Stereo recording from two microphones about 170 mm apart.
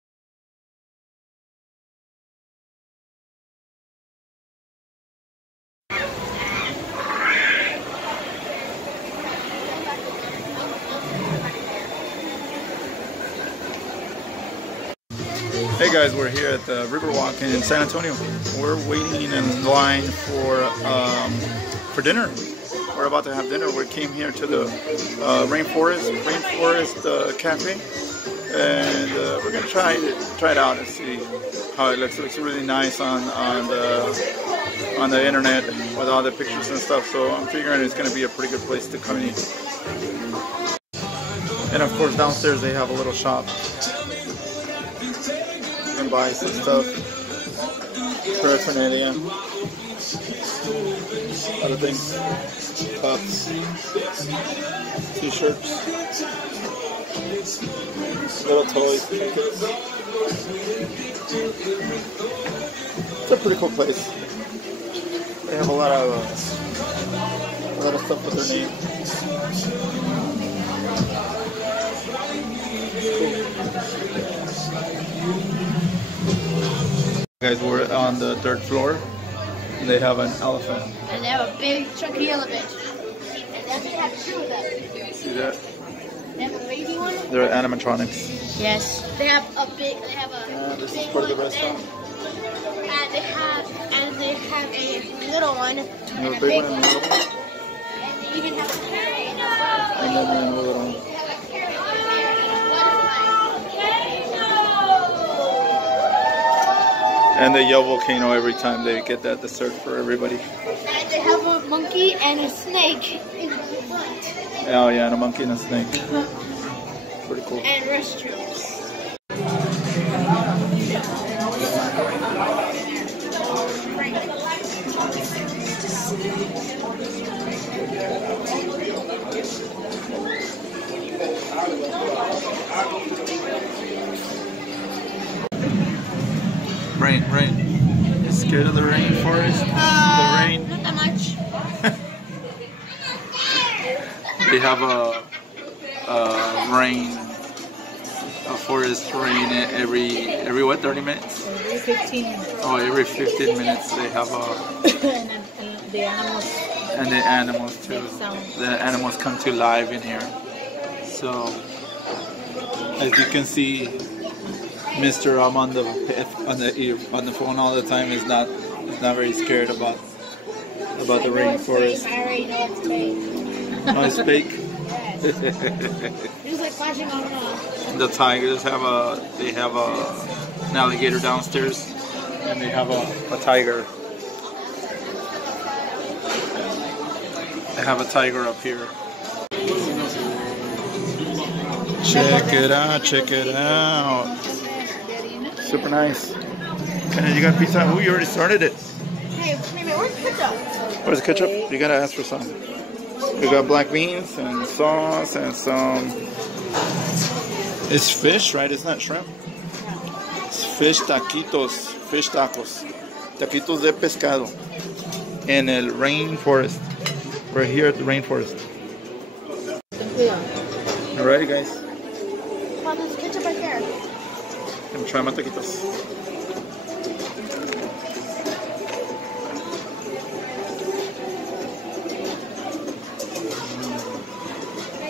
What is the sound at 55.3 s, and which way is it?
Speech, 40° right (ahead or behind).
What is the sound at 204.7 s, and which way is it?
Music, 10° right (ahead or behind).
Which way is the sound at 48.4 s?
30° right (ahead or behind).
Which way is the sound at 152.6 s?
Centre (ahead or behind).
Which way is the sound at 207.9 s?
40° right (ahead or behind).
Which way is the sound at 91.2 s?
30° left (ahead or behind).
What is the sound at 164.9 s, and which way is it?
Speech, 45° left (ahead or behind).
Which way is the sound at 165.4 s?
30° left (ahead or behind).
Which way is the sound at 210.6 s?
45° right (ahead or behind).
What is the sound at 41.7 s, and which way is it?
Speech, 10° right (ahead or behind).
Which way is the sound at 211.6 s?
40° right (ahead or behind).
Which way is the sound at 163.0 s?
45° left (ahead or behind).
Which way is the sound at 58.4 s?
45° right (ahead or behind).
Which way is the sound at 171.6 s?
60° left (ahead or behind).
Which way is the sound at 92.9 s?
15° right (ahead or behind).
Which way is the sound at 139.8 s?
15° right (ahead or behind).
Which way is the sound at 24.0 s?
5° left (ahead or behind).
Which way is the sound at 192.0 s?
30° right (ahead or behind).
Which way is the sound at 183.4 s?
15° right (ahead or behind).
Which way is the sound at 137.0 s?
15° left (ahead or behind).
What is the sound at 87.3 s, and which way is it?
Speech, 5° left (ahead or behind).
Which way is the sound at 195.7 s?
20° right (ahead or behind).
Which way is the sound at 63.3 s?
30° right (ahead or behind).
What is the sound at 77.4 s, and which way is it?
Speech, 5° left (ahead or behind).